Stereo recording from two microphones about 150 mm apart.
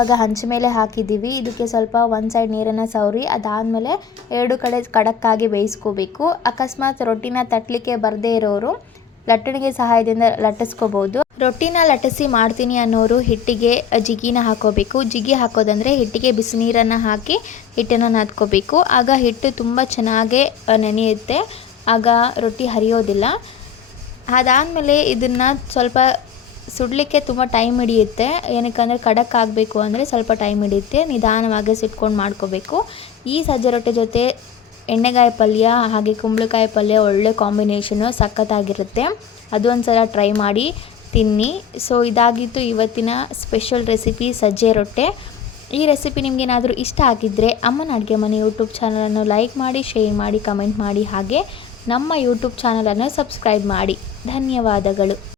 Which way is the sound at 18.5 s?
55° left (ahead or behind).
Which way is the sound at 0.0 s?
25° left (ahead or behind).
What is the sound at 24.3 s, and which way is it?
A woman's voice, 55° left (ahead or behind).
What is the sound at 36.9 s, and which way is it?
A woman's voice, 40° left (ahead or behind).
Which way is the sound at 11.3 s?
50° left (ahead or behind).